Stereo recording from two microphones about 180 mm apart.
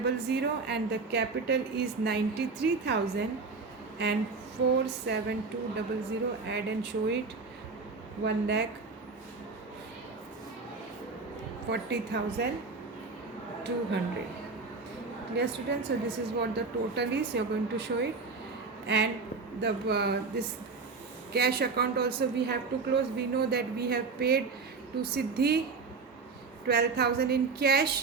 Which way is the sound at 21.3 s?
60° right (ahead or behind).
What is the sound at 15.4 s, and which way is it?
A woman's voice, 65° right (ahead or behind).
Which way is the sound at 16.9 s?
70° right (ahead or behind).